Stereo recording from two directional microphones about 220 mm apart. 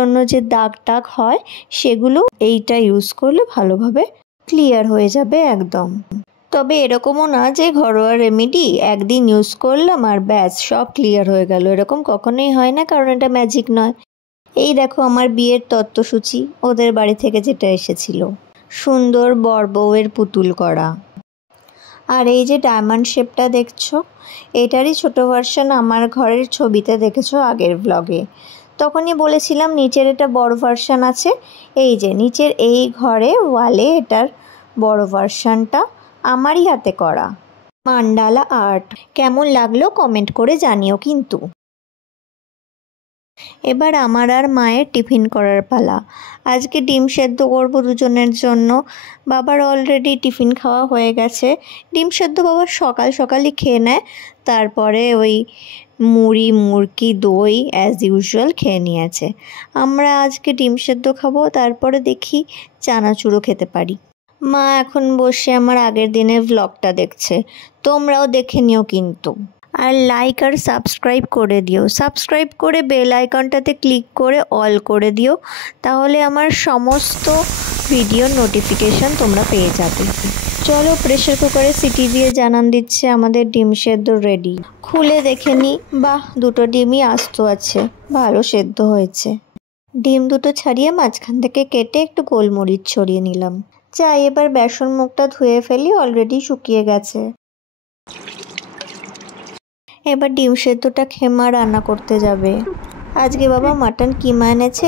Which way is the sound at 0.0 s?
40° left (ahead or behind).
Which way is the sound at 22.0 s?
40° left (ahead or behind).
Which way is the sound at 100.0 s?
45° left (ahead or behind).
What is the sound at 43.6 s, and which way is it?
A woman's voice, 45° left (ahead or behind).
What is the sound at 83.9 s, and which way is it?
A woman's voice, 40° left (ahead or behind).